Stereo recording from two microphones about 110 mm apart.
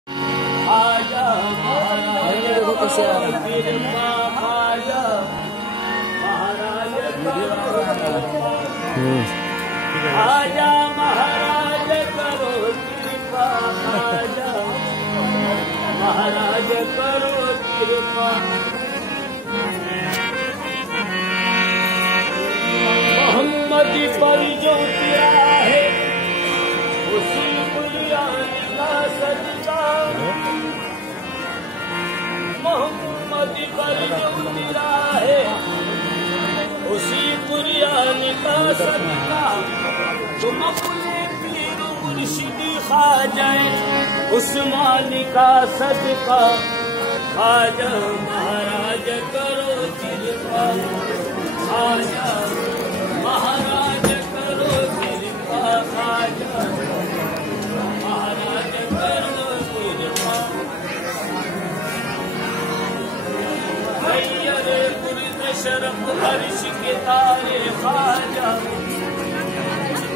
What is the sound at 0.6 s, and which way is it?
Music, 45° right (ahead or behind).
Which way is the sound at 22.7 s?
40° right (ahead or behind).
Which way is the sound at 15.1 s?
40° right (ahead or behind).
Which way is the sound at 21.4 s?
20° right (ahead or behind).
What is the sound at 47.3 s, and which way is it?
Music, 30° right (ahead or behind).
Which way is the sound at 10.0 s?
20° right (ahead or behind).